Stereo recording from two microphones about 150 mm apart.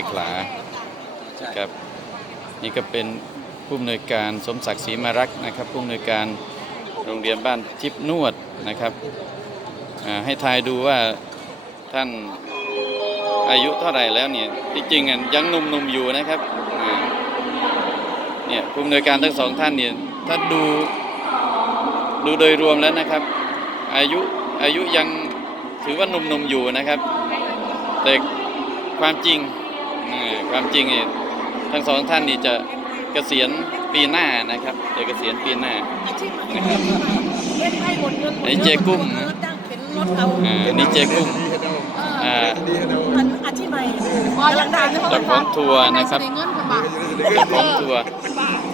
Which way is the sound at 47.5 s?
55° right (ahead or behind).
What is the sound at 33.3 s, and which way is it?
Speech, centre (ahead or behind).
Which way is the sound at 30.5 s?
Centre (ahead or behind).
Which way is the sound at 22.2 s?
5° left (ahead or behind).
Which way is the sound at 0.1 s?
5° left (ahead or behind).